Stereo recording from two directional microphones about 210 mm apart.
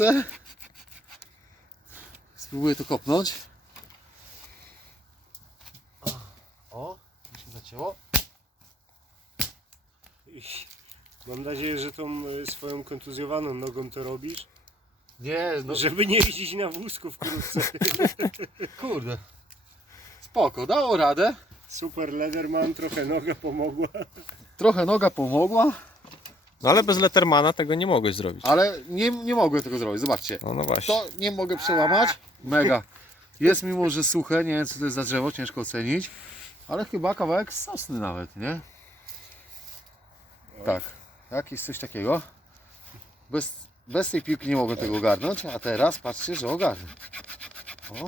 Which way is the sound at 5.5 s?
Centre (ahead or behind).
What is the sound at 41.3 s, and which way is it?
Speech, 10° left (ahead or behind).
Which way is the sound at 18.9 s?
10° right (ahead or behind).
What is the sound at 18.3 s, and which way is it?
Speech, 25° right (ahead or behind).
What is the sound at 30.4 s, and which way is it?
A man's voice, 30° left (ahead or behind).